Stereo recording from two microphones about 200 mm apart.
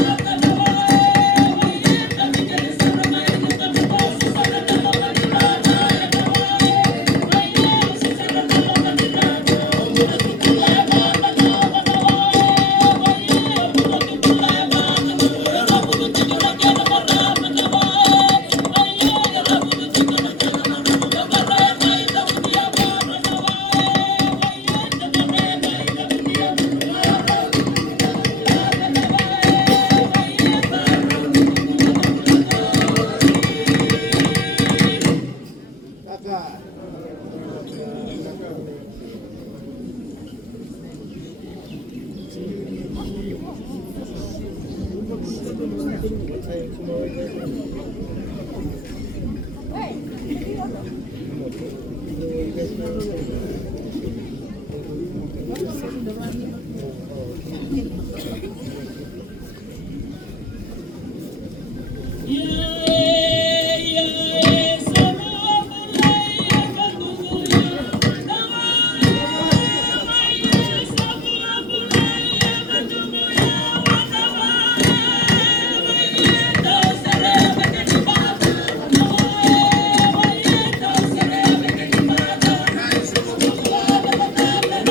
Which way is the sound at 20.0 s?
30° left (ahead or behind).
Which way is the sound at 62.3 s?
45° left (ahead or behind).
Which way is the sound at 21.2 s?
30° left (ahead or behind).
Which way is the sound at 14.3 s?
35° left (ahead or behind).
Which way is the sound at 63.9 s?
35° left (ahead or behind).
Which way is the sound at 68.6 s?
50° left (ahead or behind).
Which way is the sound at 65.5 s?
45° left (ahead or behind).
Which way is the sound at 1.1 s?
50° left (ahead or behind).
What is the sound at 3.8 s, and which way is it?
Music, 55° left (ahead or behind).